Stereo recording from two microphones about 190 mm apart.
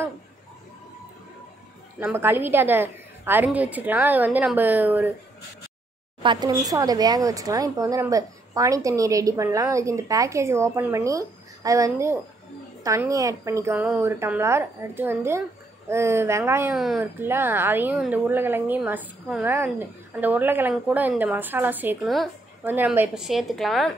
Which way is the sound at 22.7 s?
10° right (ahead or behind).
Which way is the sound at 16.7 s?
Centre (ahead or behind).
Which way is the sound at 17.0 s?
10° right (ahead or behind).